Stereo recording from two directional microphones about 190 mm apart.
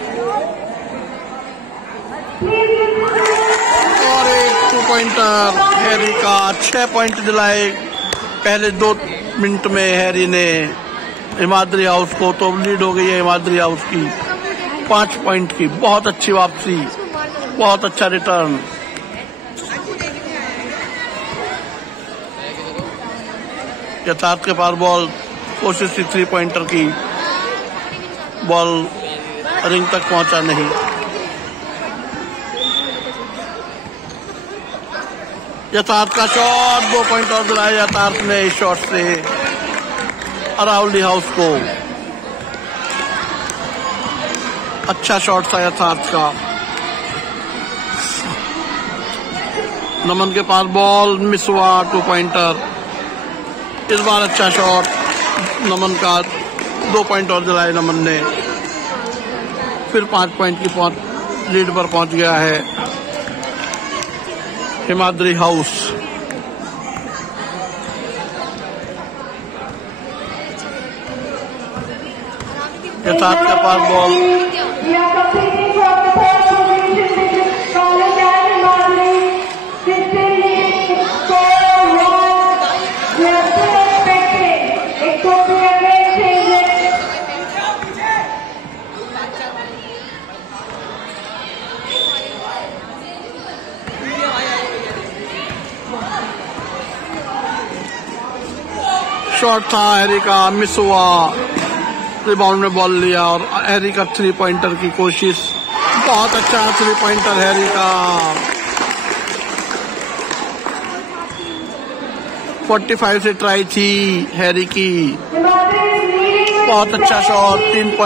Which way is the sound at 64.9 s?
5° left (ahead or behind).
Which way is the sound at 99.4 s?
10° left (ahead or behind).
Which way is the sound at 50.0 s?
10° left (ahead or behind).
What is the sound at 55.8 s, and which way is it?
A man's voice, centre (ahead or behind).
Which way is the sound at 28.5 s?
Centre (ahead or behind).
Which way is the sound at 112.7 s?
15° left (ahead or behind).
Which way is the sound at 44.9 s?
Centre (ahead or behind).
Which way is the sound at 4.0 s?
15° right (ahead or behind).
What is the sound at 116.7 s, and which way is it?
A man's voice, 10° left (ahead or behind).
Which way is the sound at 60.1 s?
20° left (ahead or behind).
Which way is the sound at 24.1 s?
Centre (ahead or behind).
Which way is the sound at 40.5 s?
10° right (ahead or behind).